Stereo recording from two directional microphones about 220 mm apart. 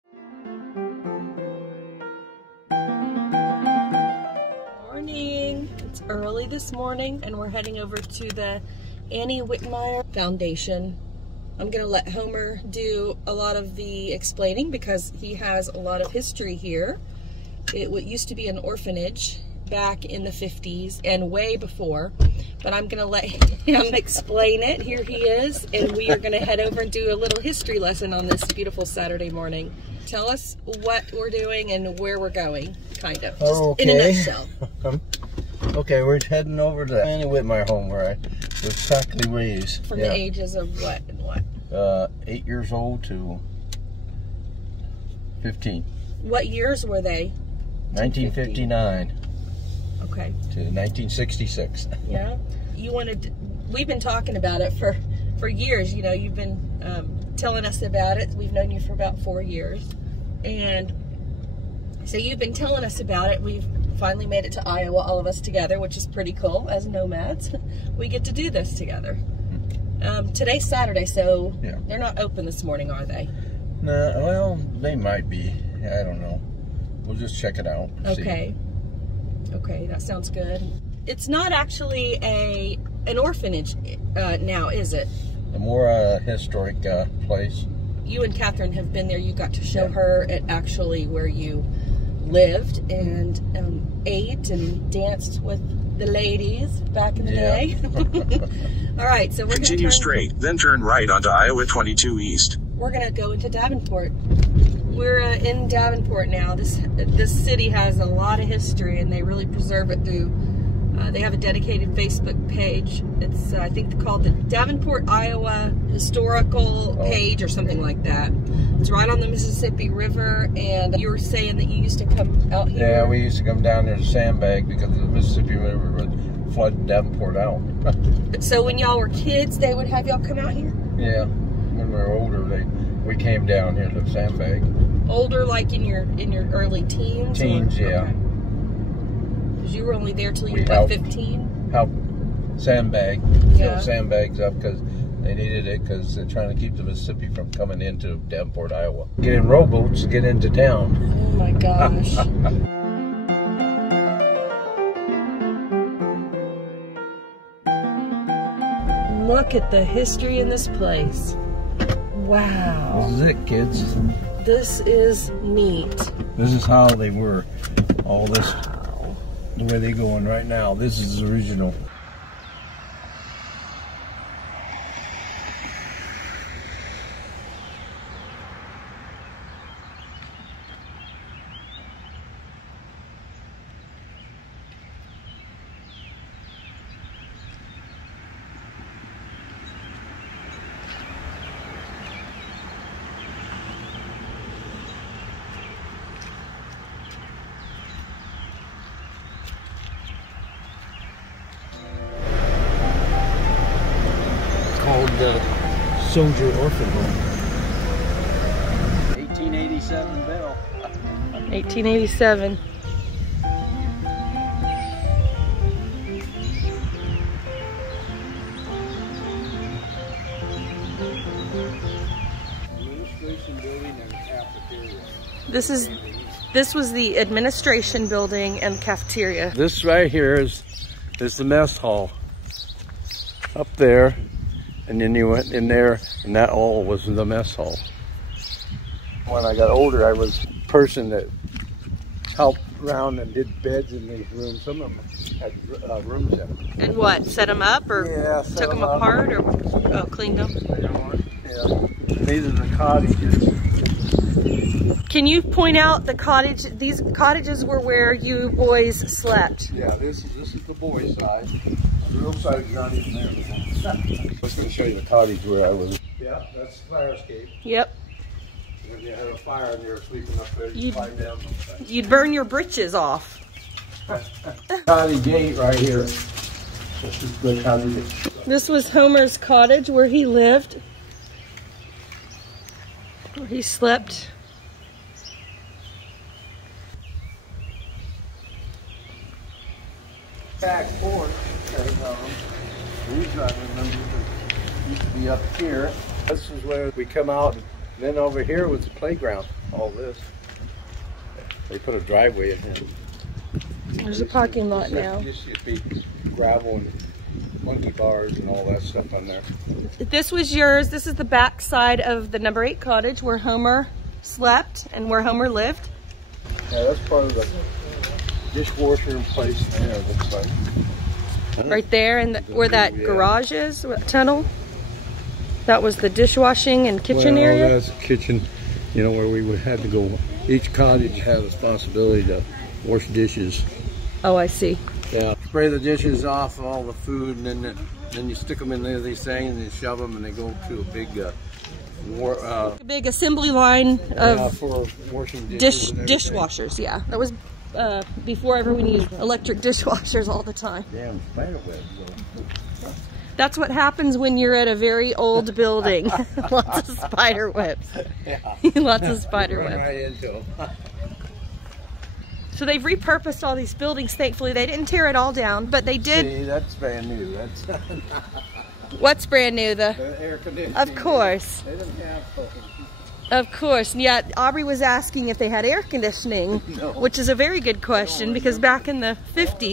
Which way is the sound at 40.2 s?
40° right (ahead or behind).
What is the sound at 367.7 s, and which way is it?
Speech, 40° right (ahead or behind).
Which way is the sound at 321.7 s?
Centre (ahead or behind).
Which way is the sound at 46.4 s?
40° right (ahead or behind).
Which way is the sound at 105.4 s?
45° right (ahead or behind).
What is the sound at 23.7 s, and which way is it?
Speech, 40° right (ahead or behind).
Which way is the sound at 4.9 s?
20° right (ahead or behind).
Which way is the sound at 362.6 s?
5° right (ahead or behind).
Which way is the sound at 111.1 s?
45° right (ahead or behind).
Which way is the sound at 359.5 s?
50° right (ahead or behind).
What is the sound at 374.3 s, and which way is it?
A woman's voice, 10° right (ahead or behind).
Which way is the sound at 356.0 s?
5° right (ahead or behind).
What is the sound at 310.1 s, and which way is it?
A woman's voice, centre (ahead or behind).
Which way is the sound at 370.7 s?
10° right (ahead or behind).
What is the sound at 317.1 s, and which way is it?
Speech, 25° left (ahead or behind).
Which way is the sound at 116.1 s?
45° right (ahead or behind).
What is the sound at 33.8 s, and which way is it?
Speech, 30° right (ahead or behind).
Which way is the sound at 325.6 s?
10° left (ahead or behind).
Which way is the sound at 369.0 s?
Centre (ahead or behind).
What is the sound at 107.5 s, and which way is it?
Speech, 45° right (ahead or behind).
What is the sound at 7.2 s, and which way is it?
Speech, 30° right (ahead or behind).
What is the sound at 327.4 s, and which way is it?
Speech, 55° right (ahead or behind).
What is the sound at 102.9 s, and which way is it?
Speech, 40° right (ahead or behind).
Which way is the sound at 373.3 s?
5° left (ahead or behind).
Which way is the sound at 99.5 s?
Centre (ahead or behind).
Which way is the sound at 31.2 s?
40° right (ahead or behind).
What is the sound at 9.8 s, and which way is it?
Speech, 40° right (ahead or behind).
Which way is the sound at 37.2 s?
5° left (ahead or behind).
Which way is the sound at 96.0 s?
40° right (ahead or behind).